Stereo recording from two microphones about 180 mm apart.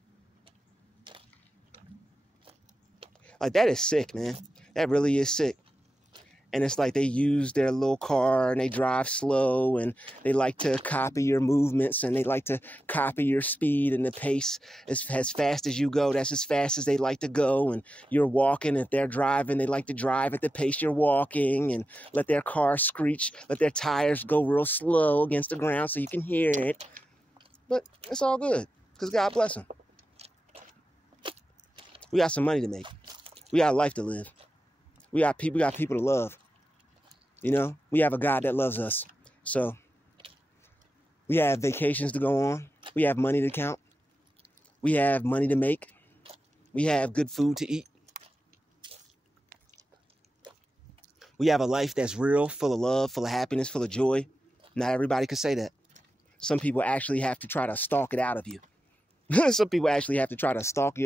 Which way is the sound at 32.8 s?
25° right (ahead or behind).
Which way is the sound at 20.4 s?
10° left (ahead or behind).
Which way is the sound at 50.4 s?
25° right (ahead or behind).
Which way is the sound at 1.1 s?
25° right (ahead or behind).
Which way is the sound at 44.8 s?
10° left (ahead or behind).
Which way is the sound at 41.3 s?
15° left (ahead or behind).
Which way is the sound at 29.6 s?
35° right (ahead or behind).